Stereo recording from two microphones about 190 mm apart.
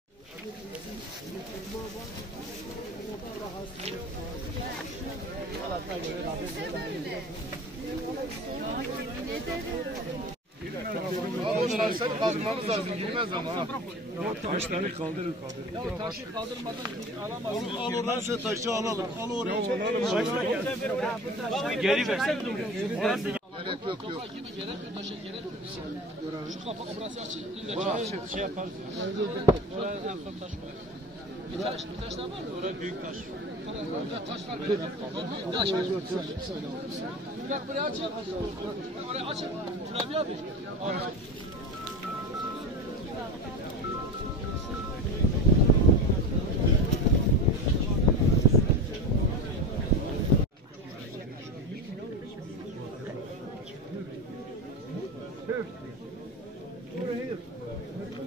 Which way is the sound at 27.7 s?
35° right (ahead or behind).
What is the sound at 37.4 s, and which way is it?
A man's voice, 40° right (ahead or behind).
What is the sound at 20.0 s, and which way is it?
Speech, centre (ahead or behind).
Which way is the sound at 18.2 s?
15° right (ahead or behind).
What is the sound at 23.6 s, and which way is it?
Speech, 25° right (ahead or behind).